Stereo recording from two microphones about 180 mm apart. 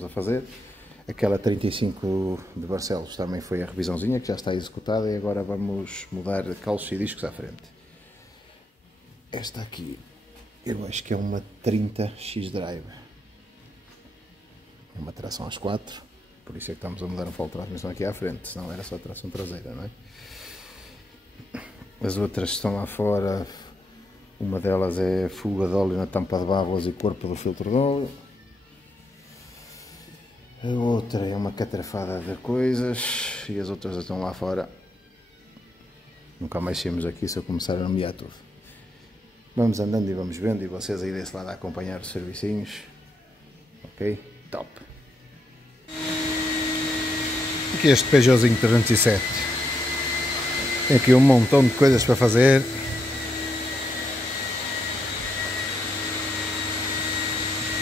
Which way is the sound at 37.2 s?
20° left (ahead or behind).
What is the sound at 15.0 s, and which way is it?
Speech, 20° right (ahead or behind).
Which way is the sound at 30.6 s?
25° left (ahead or behind).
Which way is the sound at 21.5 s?
5° right (ahead or behind).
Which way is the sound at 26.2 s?
25° left (ahead or behind).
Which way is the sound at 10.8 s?
40° right (ahead or behind).